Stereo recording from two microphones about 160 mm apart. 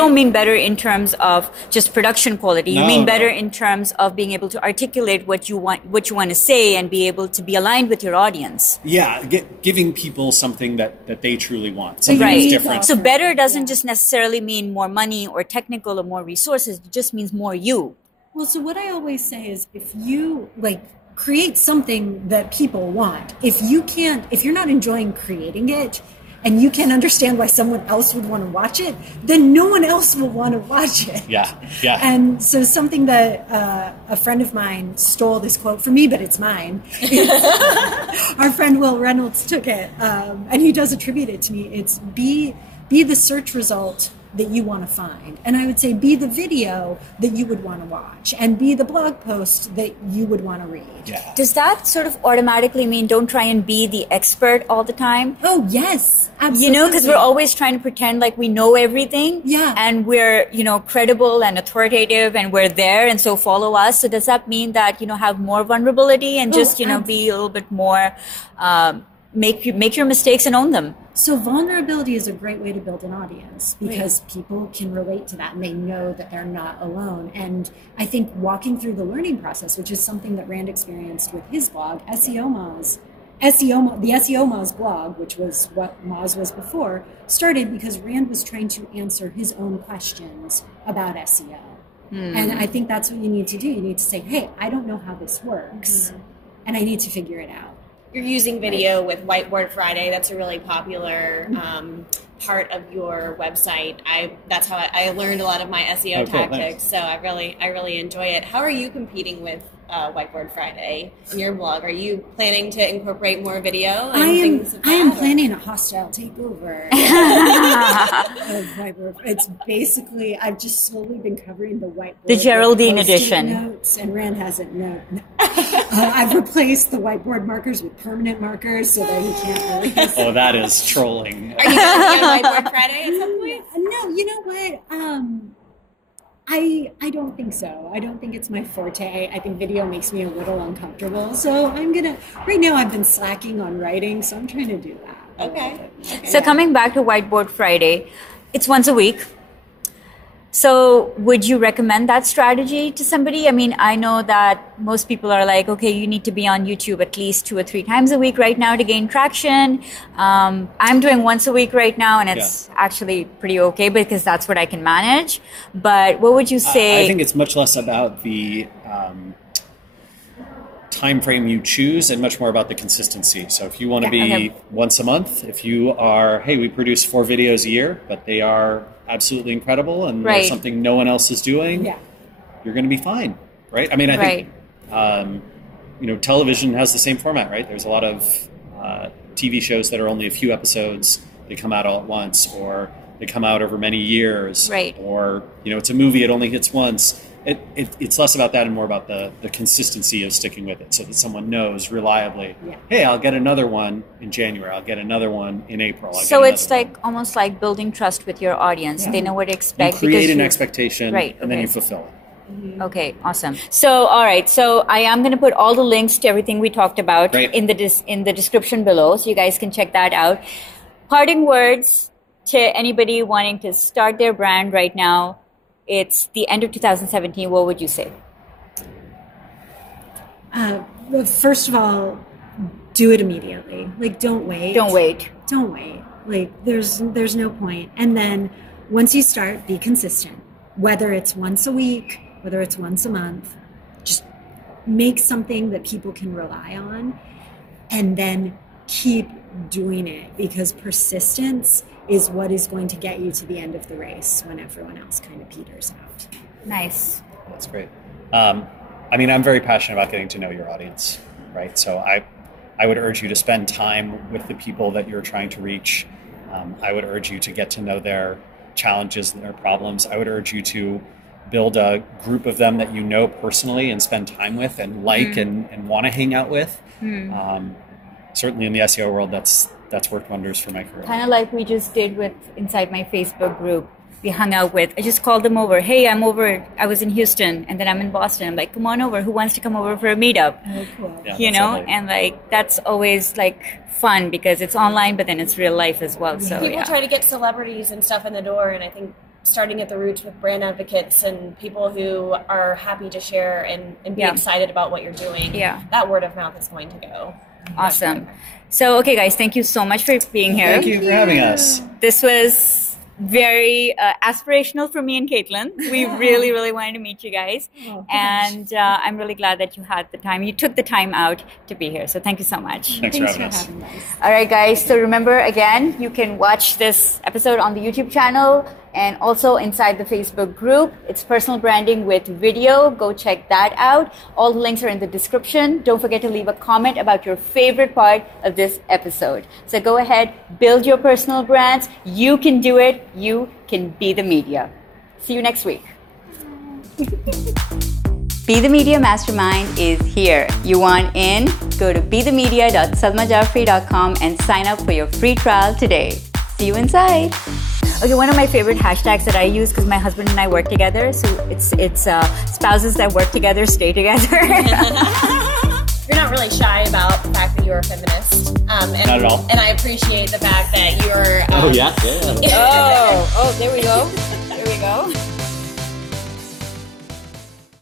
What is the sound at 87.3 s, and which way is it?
A woman's voice, 65° right (ahead or behind).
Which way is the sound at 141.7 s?
70° right (ahead or behind).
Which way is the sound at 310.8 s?
70° right (ahead or behind).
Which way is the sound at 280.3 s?
80° right.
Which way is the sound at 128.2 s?
70° right (ahead or behind).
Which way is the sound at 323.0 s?
65° right (ahead or behind).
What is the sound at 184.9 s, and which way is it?
Speech, 65° right (ahead or behind).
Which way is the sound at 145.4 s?
50° right (ahead or behind).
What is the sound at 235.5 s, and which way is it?
Speech, 90° right.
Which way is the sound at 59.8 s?
10° left (ahead or behind).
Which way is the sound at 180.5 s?
70° right (ahead or behind).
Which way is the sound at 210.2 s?
60° right (ahead or behind).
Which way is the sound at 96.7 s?
65° right (ahead or behind).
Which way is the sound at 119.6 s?
60° right (ahead or behind).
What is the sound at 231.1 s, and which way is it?
A woman's voice, 75° right (ahead or behind).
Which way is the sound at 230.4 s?
80° right.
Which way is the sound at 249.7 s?
90° right.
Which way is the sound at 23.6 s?
65° right (ahead or behind).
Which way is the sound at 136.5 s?
70° right (ahead or behind).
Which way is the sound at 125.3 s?
50° right (ahead or behind).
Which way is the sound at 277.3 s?
80° right.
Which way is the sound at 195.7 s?
60° right (ahead or behind).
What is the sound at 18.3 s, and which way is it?
A woman's voice, 65° right (ahead or behind).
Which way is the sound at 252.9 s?
90° right.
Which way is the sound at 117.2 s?
45° right (ahead or behind).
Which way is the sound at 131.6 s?
Centre (ahead or behind).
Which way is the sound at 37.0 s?
35° right (ahead or behind).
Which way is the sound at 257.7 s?
75° right (ahead or behind).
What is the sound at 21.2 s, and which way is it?
Speech, 65° right (ahead or behind).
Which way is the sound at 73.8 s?
65° right (ahead or behind).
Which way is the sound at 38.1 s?
65° right (ahead or behind).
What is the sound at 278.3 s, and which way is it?
Speech, 90° right.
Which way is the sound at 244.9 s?
90° right.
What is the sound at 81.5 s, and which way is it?
A woman's voice, 65° right (ahead or behind).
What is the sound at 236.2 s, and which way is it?
A woman's voice, 90° right.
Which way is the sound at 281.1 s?
20° left (ahead or behind).